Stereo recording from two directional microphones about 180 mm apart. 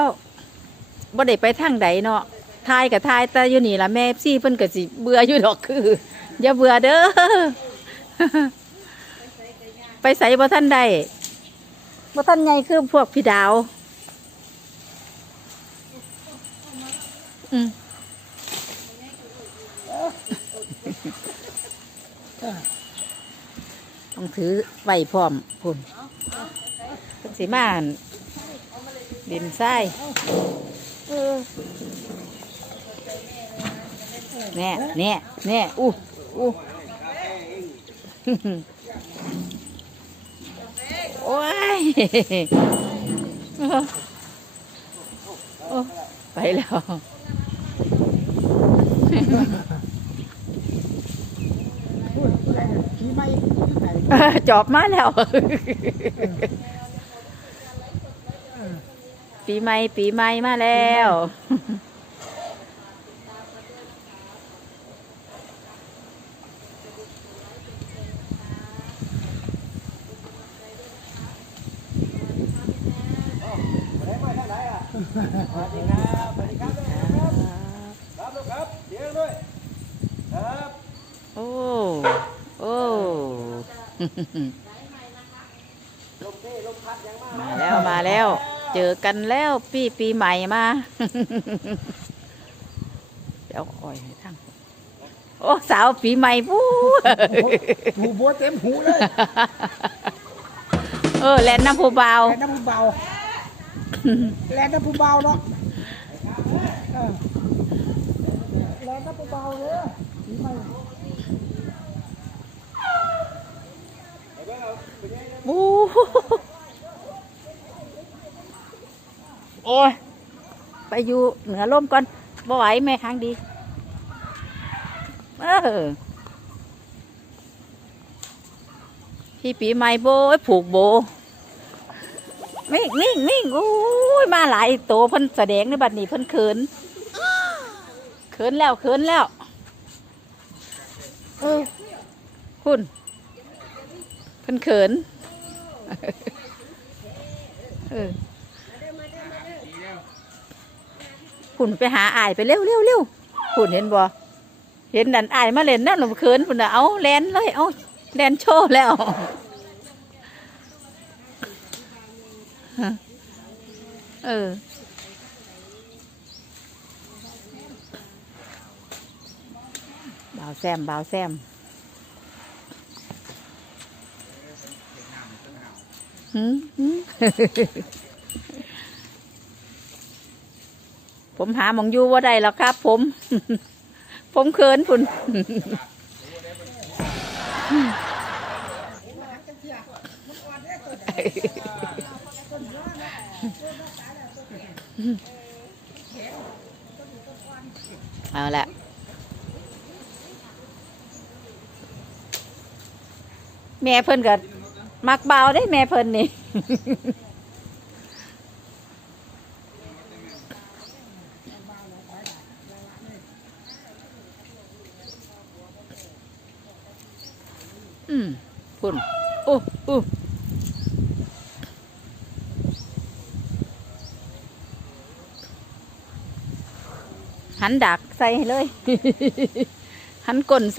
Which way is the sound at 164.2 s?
5° left (ahead or behind).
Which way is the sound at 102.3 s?
75° left (ahead or behind).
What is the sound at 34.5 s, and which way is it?
Speech, centre (ahead or behind).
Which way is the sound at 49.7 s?
75° left (ahead or behind).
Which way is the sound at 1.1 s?
Centre (ahead or behind).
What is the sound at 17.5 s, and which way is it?
A woman's voice, 5° left (ahead or behind).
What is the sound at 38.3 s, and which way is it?
Speech, 15° left (ahead or behind).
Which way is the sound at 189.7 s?
55° left (ahead or behind).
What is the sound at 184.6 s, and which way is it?
A woman's voice, 5° left (ahead or behind).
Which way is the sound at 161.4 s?
10° left (ahead or behind).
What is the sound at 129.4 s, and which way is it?
Speech, centre (ahead or behind).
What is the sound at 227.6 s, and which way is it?
Speech, centre (ahead or behind).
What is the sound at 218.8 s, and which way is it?
Speech, centre (ahead or behind).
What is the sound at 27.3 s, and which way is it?
Speech, 10° left (ahead or behind).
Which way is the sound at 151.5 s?
10° left (ahead or behind).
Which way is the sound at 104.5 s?
70° left (ahead or behind).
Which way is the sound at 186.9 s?
Centre (ahead or behind).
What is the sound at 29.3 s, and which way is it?
Speech, centre (ahead or behind).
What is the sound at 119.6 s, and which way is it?
Speech, 5° left (ahead or behind).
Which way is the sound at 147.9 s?
10° left (ahead or behind).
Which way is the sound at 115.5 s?
10° left (ahead or behind).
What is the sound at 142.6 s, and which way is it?
Speech, 5° left (ahead or behind).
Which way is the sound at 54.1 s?
10° left (ahead or behind).